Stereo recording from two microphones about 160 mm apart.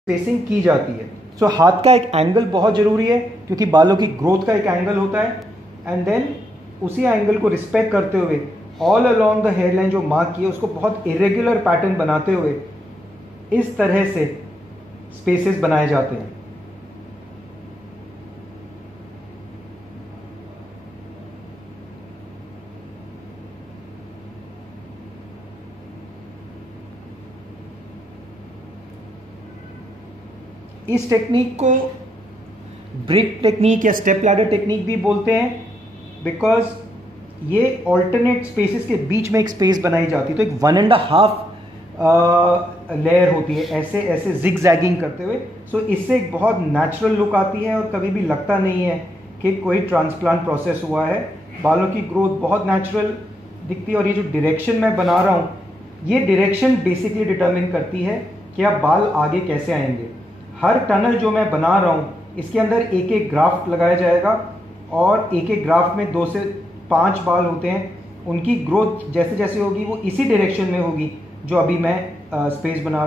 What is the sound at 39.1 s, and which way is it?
Speech, 20° right (ahead or behind).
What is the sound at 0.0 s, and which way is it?
A man's voice, 5° right (ahead or behind).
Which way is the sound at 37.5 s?
10° right (ahead or behind).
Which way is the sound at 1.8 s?
40° right (ahead or behind).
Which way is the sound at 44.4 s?
15° right (ahead or behind).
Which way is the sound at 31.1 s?
35° right (ahead or behind).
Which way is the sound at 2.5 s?
25° right (ahead or behind).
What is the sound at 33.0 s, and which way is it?
A woman's voice, 35° right (ahead or behind).